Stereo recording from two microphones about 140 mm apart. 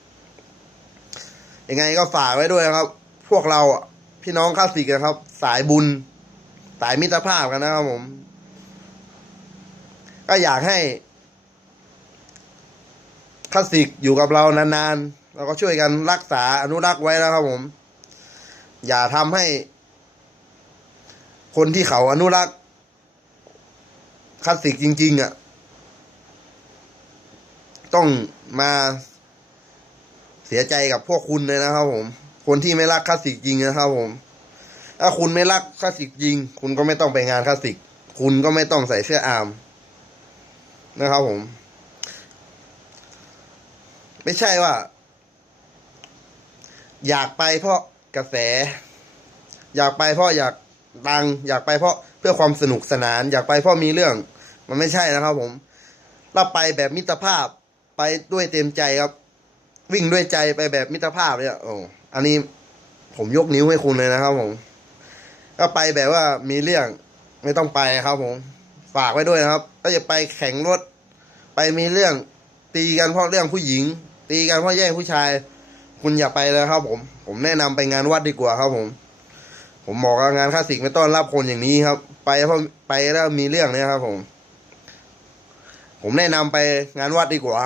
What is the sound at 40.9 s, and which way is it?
Speech, 15° right (ahead or behind).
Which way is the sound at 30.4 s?
20° right (ahead or behind).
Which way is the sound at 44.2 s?
15° right (ahead or behind).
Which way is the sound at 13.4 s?
20° right (ahead or behind).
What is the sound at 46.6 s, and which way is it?
A man's voice, 20° right (ahead or behind).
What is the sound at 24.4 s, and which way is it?
Speech, 20° right (ahead or behind).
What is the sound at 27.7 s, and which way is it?
Speech, 25° right (ahead or behind).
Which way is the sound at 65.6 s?
20° right (ahead or behind).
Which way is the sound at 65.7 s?
20° right (ahead or behind).